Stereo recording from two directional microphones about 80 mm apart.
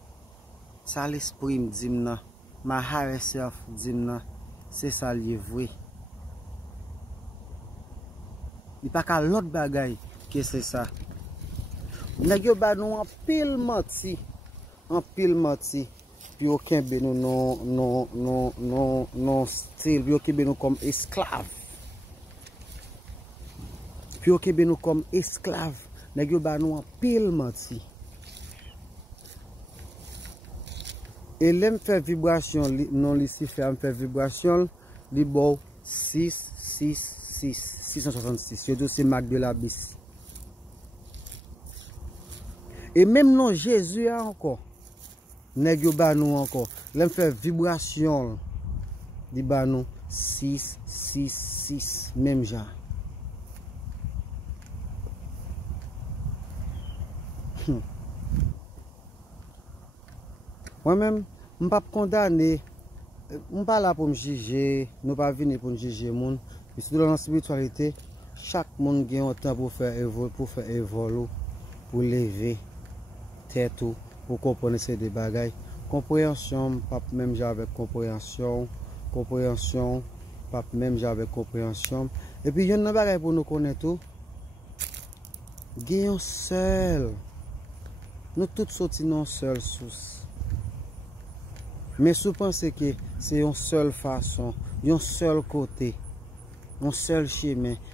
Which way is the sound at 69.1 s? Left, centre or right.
Left.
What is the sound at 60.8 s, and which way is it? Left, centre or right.
Speech, left.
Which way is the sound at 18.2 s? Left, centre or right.
Left.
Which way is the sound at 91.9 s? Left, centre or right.
Left.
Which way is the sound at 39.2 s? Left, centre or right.
Left.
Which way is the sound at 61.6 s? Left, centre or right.
Left.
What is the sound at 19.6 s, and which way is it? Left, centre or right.
Speech, left.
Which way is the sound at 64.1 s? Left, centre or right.
Left.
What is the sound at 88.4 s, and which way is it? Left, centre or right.
Speech, left.